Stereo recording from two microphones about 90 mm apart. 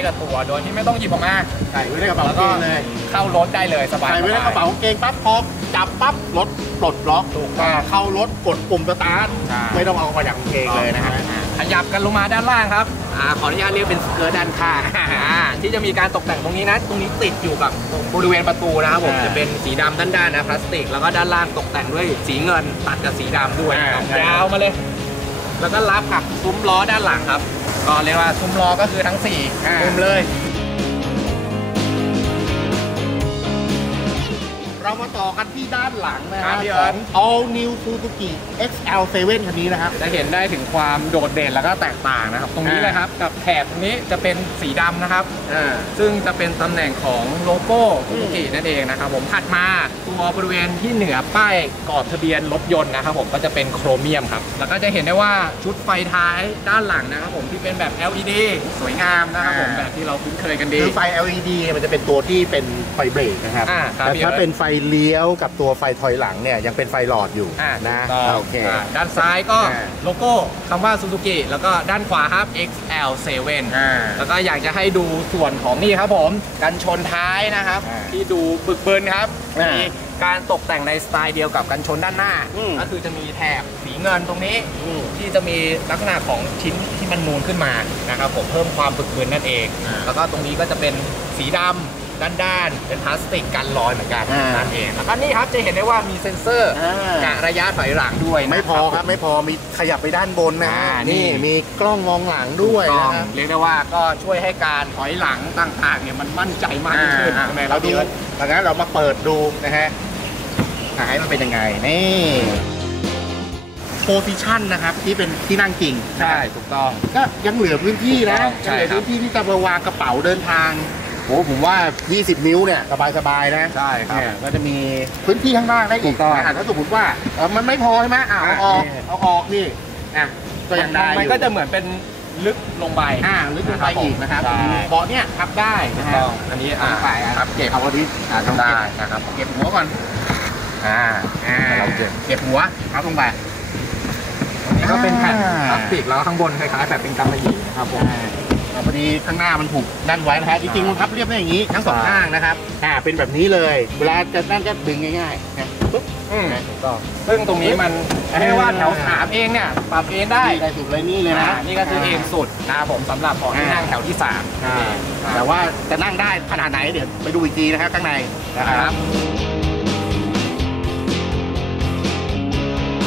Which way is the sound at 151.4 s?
Centre (ahead or behind).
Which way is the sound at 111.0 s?
10° left (ahead or behind).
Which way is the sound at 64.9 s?
40° left (ahead or behind).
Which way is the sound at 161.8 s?
5° left (ahead or behind).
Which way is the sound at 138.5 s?
Centre (ahead or behind).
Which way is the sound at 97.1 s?
5° left (ahead or behind).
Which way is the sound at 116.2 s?
20° right (ahead or behind).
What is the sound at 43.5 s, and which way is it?
Speech, centre (ahead or behind).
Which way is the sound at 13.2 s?
5° left (ahead or behind).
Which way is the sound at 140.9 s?
Centre (ahead or behind).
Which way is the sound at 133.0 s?
Centre (ahead or behind).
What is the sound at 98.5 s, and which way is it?
Speech, 35° left (ahead or behind).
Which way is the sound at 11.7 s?
5° right (ahead or behind).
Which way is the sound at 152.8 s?
25° right (ahead or behind).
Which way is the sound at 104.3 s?
10° left (ahead or behind).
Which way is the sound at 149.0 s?
5° left (ahead or behind).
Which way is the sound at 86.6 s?
5° right (ahead or behind).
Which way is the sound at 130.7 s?
20° right (ahead or behind).